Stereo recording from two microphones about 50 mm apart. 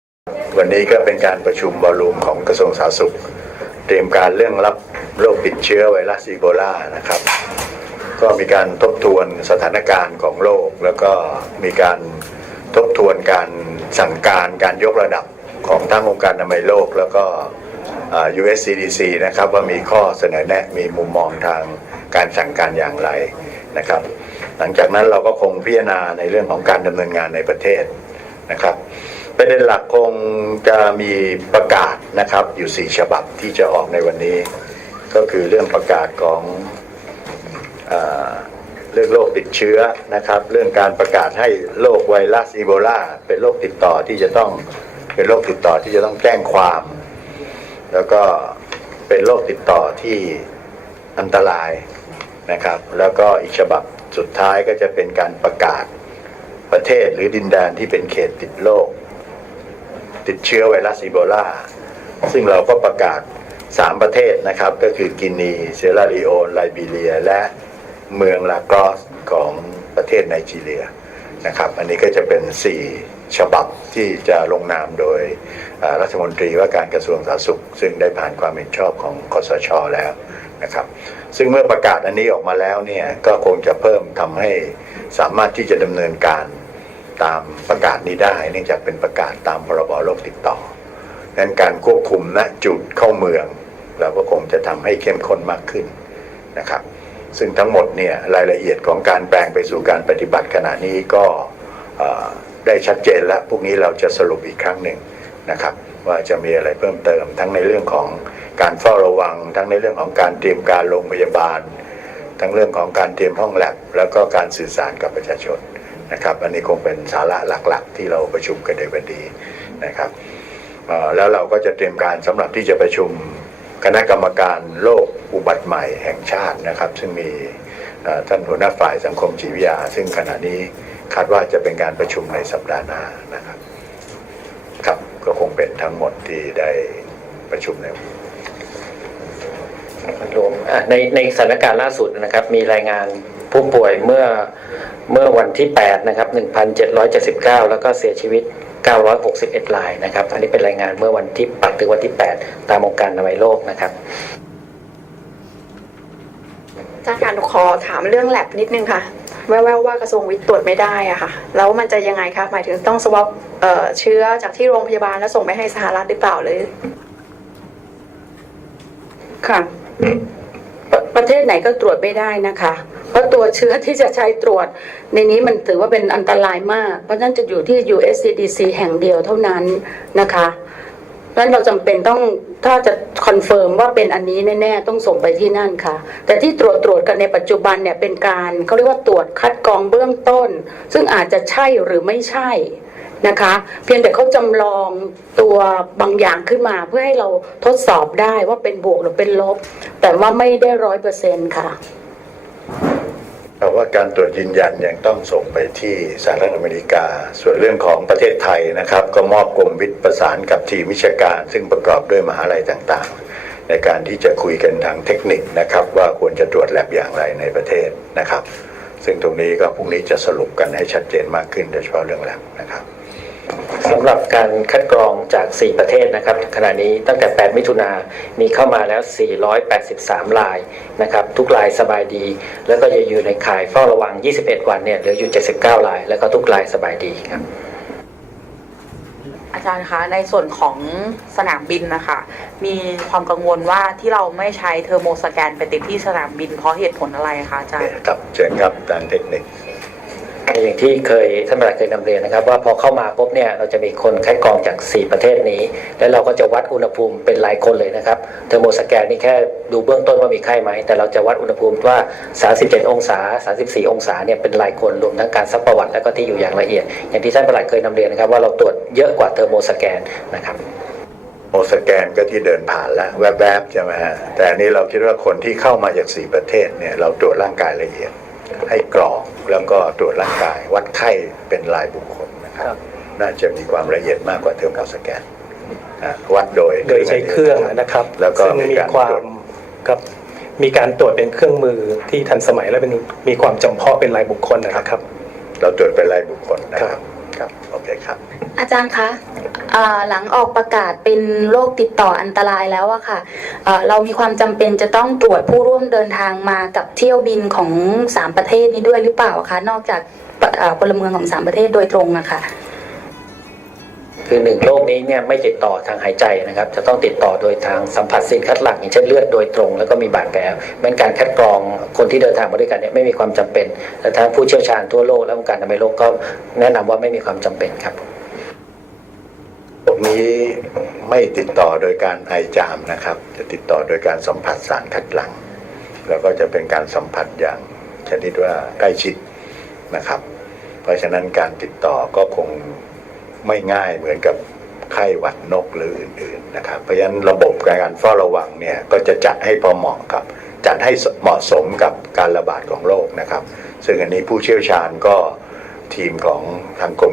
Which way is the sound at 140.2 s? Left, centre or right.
Right.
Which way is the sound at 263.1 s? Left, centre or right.
Right.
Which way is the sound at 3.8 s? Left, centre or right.
Right.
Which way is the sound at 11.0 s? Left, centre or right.
Right.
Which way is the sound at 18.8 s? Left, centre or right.
Right.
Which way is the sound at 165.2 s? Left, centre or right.
Right.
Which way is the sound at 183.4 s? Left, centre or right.
Right.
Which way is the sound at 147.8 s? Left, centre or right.
Right.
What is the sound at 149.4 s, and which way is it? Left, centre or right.
A woman's voice, right.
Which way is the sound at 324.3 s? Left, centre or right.
Right.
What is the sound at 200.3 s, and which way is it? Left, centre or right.
A woman's voice, right.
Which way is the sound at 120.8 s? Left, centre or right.
Centre.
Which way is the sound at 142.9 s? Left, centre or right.
Right.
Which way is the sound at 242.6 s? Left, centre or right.
Right.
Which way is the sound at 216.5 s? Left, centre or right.
Right.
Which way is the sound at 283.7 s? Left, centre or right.
Right.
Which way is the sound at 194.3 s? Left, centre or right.
Right.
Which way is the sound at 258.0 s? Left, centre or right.
Right.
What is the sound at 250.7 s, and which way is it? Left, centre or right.
Speech, right.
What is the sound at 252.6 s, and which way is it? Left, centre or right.
Speech, right.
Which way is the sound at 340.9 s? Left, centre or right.
Right.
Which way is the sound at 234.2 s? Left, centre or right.
Right.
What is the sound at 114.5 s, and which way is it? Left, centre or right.
Speech, right.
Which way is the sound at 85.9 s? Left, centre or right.
Right.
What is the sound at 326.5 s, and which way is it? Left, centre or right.
A man's voice, centre.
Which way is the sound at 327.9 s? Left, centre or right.
Right.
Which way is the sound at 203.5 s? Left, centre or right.
Right.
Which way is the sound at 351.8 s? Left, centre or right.
Right.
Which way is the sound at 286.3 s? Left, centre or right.
Right.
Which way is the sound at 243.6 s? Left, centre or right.
Right.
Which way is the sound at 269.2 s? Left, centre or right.
Right.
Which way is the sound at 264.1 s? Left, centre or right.
Right.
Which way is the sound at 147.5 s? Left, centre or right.
Right.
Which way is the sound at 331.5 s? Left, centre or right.
Right.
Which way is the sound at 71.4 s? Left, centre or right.
Right.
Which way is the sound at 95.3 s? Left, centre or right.
Right.